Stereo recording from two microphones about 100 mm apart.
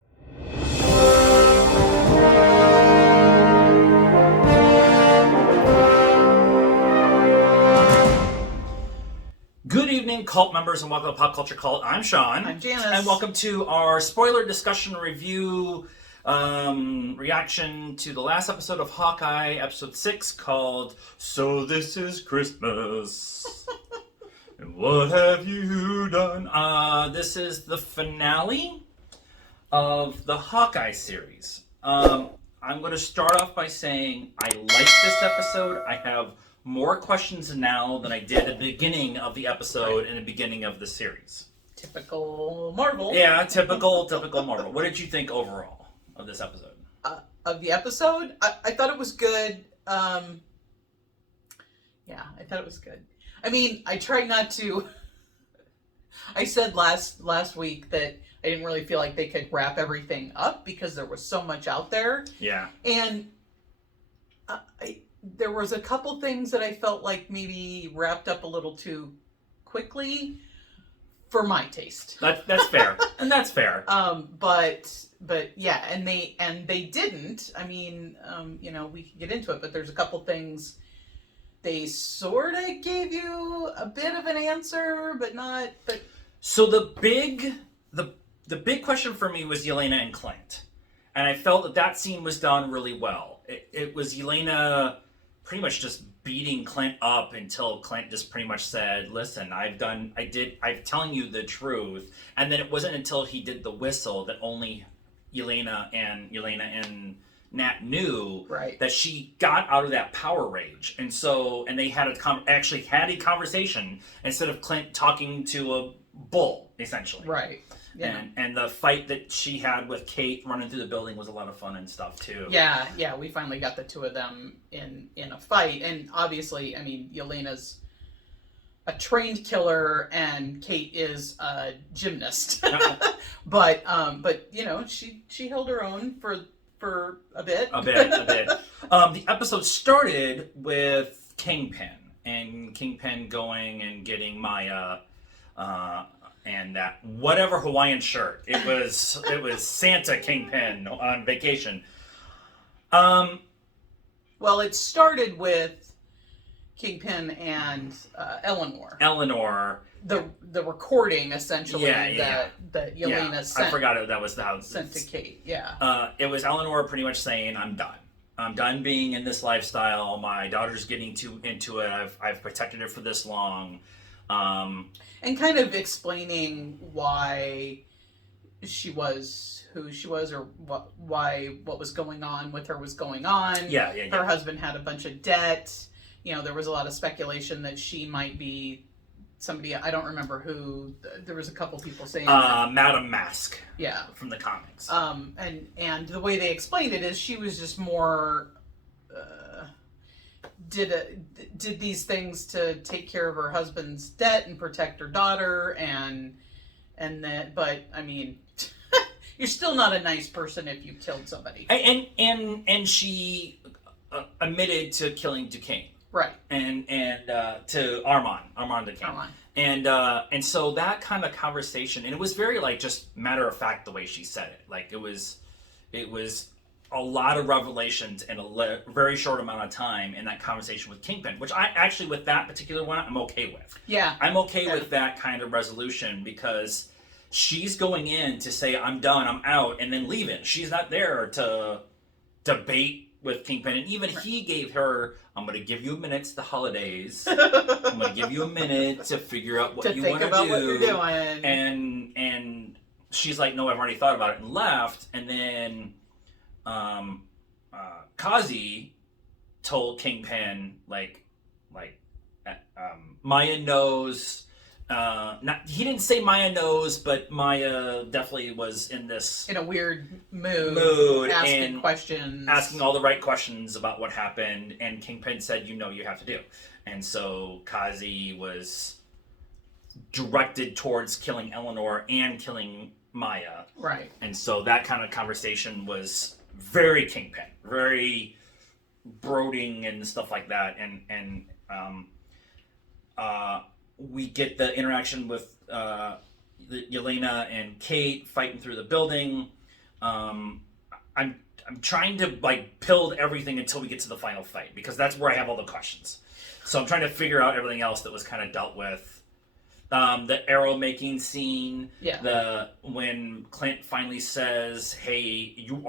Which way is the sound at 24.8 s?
30° left (ahead or behind).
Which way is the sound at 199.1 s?
25° right (ahead or behind).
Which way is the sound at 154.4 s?
30° right (ahead or behind).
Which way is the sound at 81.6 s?
30° right (ahead or behind).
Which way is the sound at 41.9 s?
20° right (ahead or behind).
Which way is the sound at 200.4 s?
30° right (ahead or behind).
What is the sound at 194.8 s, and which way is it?
Speech, 35° right (ahead or behind).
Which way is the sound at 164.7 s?
20° right (ahead or behind).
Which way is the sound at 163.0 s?
35° right (ahead or behind).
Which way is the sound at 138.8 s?
30° left (ahead or behind).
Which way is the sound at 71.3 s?
30° right (ahead or behind).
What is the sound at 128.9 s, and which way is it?
Speech, 30° right (ahead or behind).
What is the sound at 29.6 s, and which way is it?
Speech, 20° left (ahead or behind).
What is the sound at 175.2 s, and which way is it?
Speech, 30° right (ahead or behind).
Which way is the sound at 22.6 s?
25° left (ahead or behind).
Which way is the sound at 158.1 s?
30° right (ahead or behind).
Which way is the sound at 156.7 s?
30° right (ahead or behind).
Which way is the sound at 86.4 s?
30° left (ahead or behind).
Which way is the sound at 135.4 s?
25° right (ahead or behind).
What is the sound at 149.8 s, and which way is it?
Speech, 30° left (ahead or behind).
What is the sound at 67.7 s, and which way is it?
Speech, 30° right (ahead or behind).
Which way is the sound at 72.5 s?
30° left (ahead or behind).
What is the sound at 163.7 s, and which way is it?
Speech, 25° left (ahead or behind).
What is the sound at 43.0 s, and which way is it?
Speech, 30° left (ahead or behind).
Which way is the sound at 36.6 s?
30° left (ahead or behind).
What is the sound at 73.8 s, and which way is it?
Speech, 35° right (ahead or behind).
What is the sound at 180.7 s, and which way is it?
Speech, 30° right (ahead or behind).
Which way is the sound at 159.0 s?
25° left (ahead or behind).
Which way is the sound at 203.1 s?
30° right (ahead or behind).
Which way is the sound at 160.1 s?
30° right (ahead or behind).